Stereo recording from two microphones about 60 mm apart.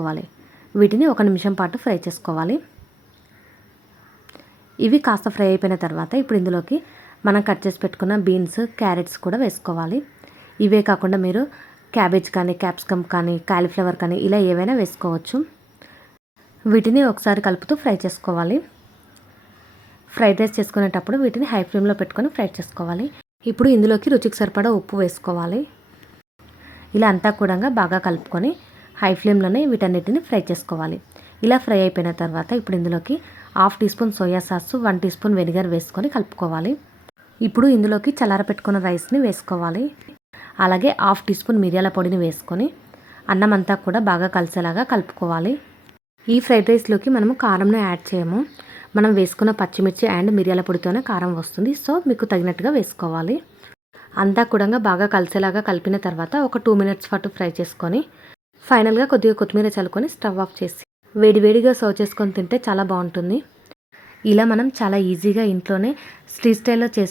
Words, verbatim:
చేసుకోవాలి. వీటిని ఒక నిమిషం పాటు ఫ్రై చేసుకోవాలి. ఇవి కాస్త ఫ్రై అయిపోయిన తర్వాత ఇప్పుడు ఇందులోకి మనం కట్ చేసి పెట్టుకున్న బీన్స్, క్యారెట్స్ కూడా వేసుకోవాలి. ఇవే కాకుండా మీరు క్యాబేజ్ కానీ, క్యాప్సికమ్ కానీ, కాలీఫ్లవర్ కానీ ఇలా ఏవైనా వేసుకోవచ్చు. వీటిని ఒకసారి కలుపుతూ ఫ్రై చేసుకోవాలి. ఫ్రైడ్ రైస్ చేసుకునేటప్పుడు వీటిని హై ఫ్లేమ్లో పెట్టుకొని ఫ్రై చేసుకోవాలి. ఇప్పుడు ఇందులోకి రుచికి సరిపడా ఉప్పు వేసుకోవాలి. ఇలా అంతా కూడా బాగా కలుపుకొని హై ఫ్లేమ్లోనే వీటన్నిటిని ఫ్రై చేసుకోవాలి. ఇలా ఫ్రై అయిపోయిన తర్వాత ఇప్పుడు ఇందులోకి half tea spoon soya sauce, one tea spoon vinegar వేసుకొని కలుపుకోవాలి. ఇప్పుడు ఇందులోకి చల్లార పెట్టుకున్న రైస్ని వేసుకోవాలి. అలాగే హాఫ్ టీ స్పూన్ మిరియాల పొడిని వేసుకొని అన్నం అంతా కూడా బాగా కలిసేలాగా కలుపుకోవాలి. ఈ ఫ్రైడ్ రైస్లోకి మనము కారంను యాడ్ చేయము. మనం వేసుకున్న పచ్చిమిర్చి అండ్ మిరియాల పొడితోనే కారం వస్తుంది. సో మీకు తగినట్టుగా వేసుకోవాలి. అంతా కూడా బాగా కలిసేలాగా కలిపిన తర్వాత ఒక టూ మినిట్స్ పాటు ఫ్రై చేసుకొని ఫైనల్గా కొద్దిగా కొత్తిమీర చల్లుకొని స్టవ్ ఆఫ్ చేసి వేడివేడిగా సర్వ్ చేసుకొని తింటే చాలా బాగుంటుంది. ఇలా మనం చాలా ఈజీగా ఇంట్లోనే స్ట్రీట్ స్టైల్లో చేసి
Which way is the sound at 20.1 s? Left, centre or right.
Right.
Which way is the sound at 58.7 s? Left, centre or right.
Right.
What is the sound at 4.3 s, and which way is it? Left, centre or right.
A woman's voice, right.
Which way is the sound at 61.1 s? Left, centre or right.
Right.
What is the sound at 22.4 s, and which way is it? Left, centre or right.
Speech, right.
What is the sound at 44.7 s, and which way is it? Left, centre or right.
Speech, right.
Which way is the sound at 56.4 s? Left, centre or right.
Centre.